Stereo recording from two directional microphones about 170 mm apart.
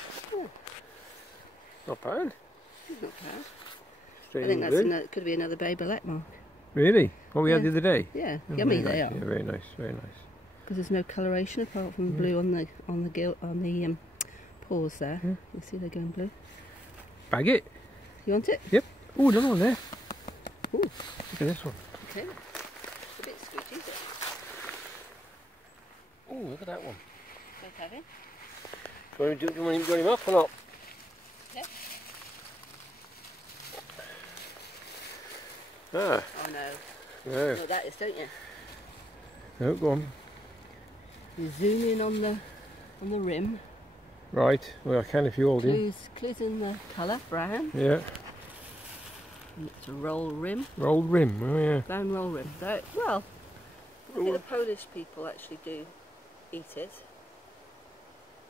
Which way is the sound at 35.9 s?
20° left (ahead or behind).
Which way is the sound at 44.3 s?
Centre (ahead or behind).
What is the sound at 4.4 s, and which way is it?
Speech, 50° left (ahead or behind).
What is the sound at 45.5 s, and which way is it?
Speech, 30° left (ahead or behind).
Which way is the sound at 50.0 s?
10° left (ahead or behind).